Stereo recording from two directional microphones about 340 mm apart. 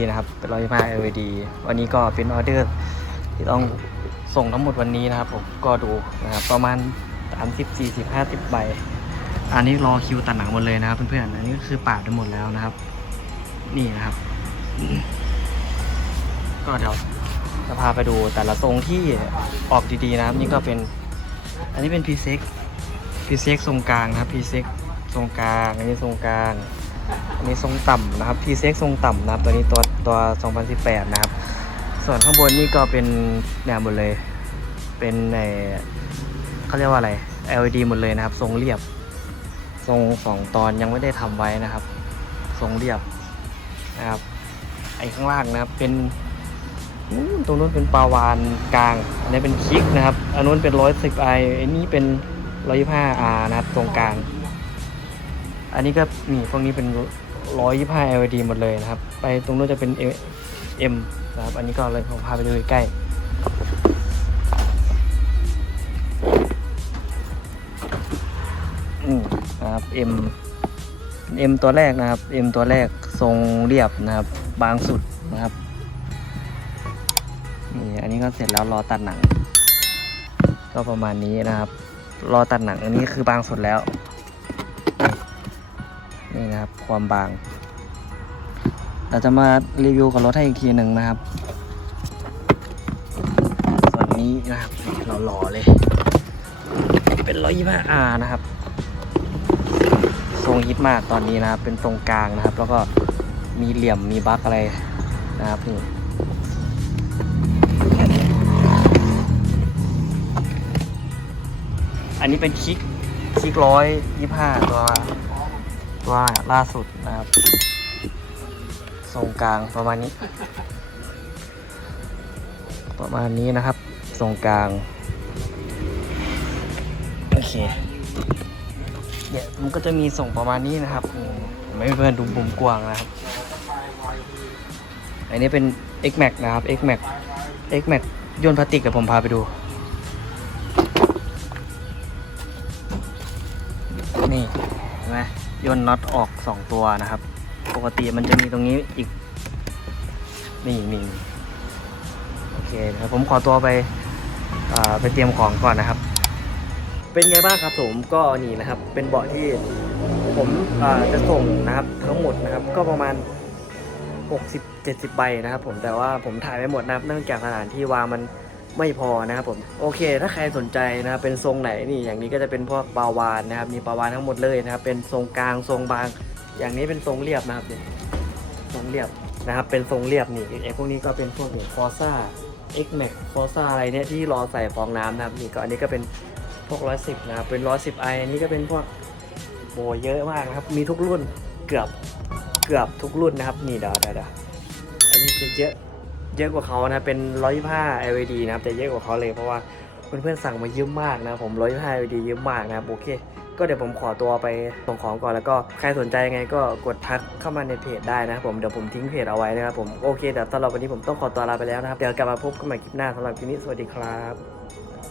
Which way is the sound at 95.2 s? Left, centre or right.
Centre.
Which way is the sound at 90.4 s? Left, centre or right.
Centre.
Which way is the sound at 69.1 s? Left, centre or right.
Centre.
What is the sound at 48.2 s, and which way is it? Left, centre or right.
Speech, centre.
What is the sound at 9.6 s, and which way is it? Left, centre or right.
Speech, centre.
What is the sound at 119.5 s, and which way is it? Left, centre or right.
Speech, centre.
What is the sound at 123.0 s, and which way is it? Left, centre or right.
Speech, centre.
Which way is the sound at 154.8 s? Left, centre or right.
Centre.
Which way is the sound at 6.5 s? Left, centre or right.
Left.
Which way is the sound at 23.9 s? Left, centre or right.
Centre.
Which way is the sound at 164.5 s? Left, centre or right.
Centre.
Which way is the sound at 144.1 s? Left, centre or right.
Centre.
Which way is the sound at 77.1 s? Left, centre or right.
Centre.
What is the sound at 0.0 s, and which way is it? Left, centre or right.
Speech, centre.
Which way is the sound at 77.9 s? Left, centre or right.
Centre.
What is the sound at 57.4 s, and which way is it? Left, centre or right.
Speech, centre.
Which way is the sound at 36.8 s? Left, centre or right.
Centre.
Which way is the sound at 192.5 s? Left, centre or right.
Centre.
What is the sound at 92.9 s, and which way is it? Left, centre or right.
Livestock, centre.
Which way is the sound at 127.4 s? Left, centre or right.
Centre.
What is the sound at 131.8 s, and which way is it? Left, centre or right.
Speech, centre.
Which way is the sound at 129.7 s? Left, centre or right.
Centre.